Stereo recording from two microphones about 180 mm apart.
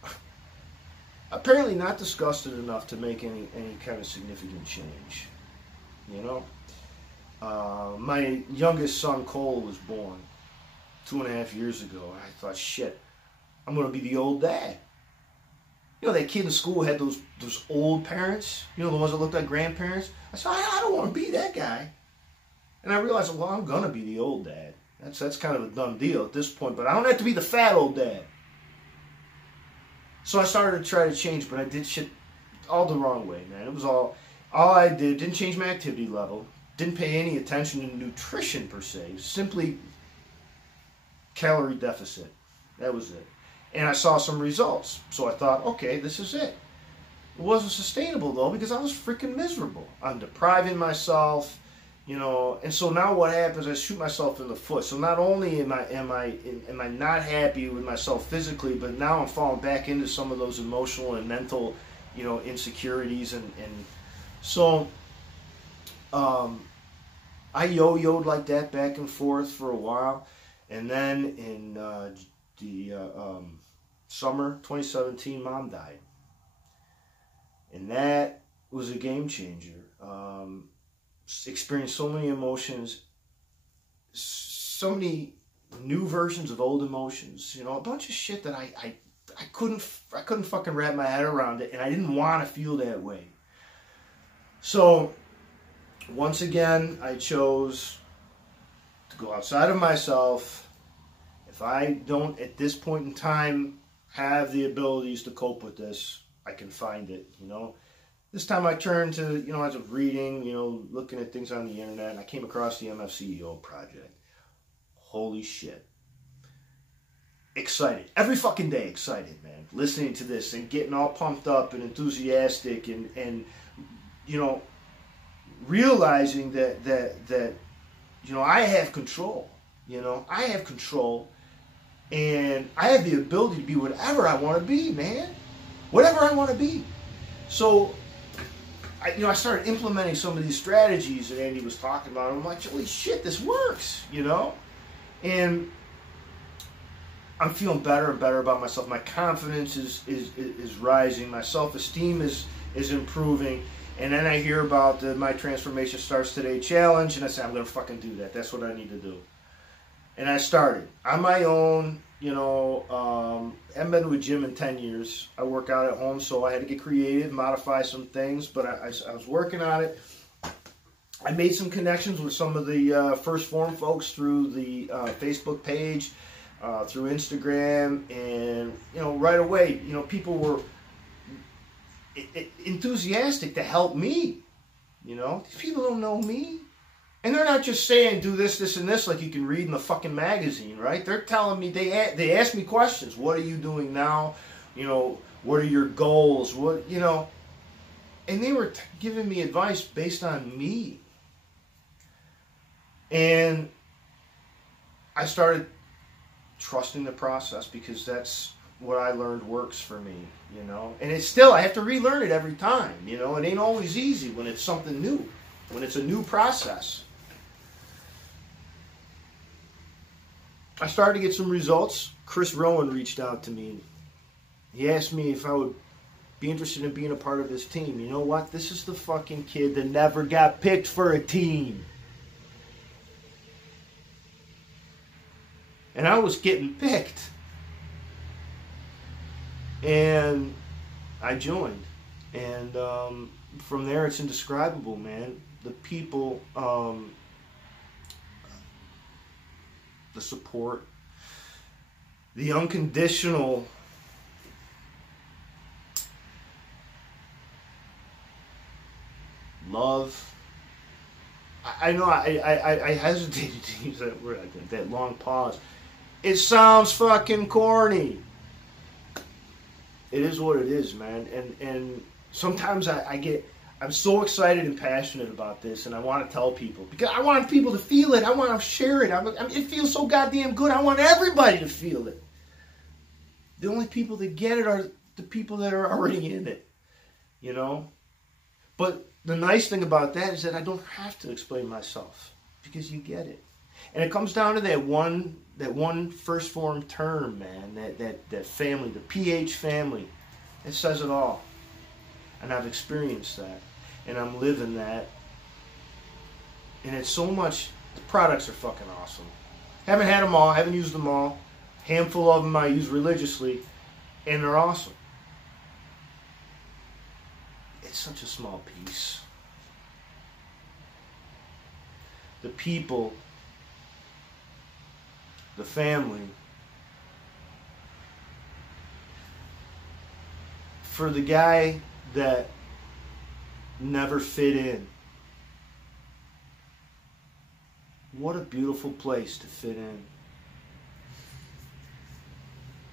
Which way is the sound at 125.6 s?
5° right (ahead or behind).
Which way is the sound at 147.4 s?
5° right (ahead or behind).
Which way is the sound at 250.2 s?
5° right (ahead or behind).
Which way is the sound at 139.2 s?
5° right (ahead or behind).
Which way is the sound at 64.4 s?
Centre (ahead or behind).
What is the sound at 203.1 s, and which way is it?
Speech, 5° right (ahead or behind).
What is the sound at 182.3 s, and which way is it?
Speech, 5° right (ahead or behind).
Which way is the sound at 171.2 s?
10° right (ahead or behind).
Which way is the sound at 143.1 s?
5° right (ahead or behind).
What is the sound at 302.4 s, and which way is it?
Speech, 5° right (ahead or behind).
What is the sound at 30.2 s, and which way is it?
A man's voice, centre (ahead or behind).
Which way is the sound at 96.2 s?
5° right (ahead or behind).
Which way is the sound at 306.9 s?
5° right (ahead or behind).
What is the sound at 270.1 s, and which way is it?
A man's voice, 5° right (ahead or behind).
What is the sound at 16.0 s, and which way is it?
Speech, 5° right (ahead or behind).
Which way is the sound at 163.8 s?
5° right (ahead or behind).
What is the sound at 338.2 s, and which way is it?
Speech, 5° right (ahead or behind).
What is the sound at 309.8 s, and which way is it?
Speech, 5° right (ahead or behind).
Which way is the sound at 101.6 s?
5° right (ahead or behind).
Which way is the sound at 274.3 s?
5° right (ahead or behind).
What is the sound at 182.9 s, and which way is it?
Speech, 5° right (ahead or behind).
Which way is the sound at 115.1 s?
5° right (ahead or behind).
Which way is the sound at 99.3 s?
Centre (ahead or behind).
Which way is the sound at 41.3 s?
5° right (ahead or behind).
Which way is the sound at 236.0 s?
5° right (ahead or behind).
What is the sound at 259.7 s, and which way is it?
Speech, 5° right (ahead or behind).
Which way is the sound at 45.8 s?
5° right (ahead or behind).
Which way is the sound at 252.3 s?
5° right (ahead or behind).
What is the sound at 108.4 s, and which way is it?
Speech, 5° right (ahead or behind).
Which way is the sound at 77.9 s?
5° right (ahead or behind).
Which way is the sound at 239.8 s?
5° right (ahead or behind).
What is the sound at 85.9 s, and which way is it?
Speech, 5° right (ahead or behind).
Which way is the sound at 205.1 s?
5° right (ahead or behind).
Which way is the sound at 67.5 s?
Centre (ahead or behind).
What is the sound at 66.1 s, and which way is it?
Speech, centre (ahead or behind).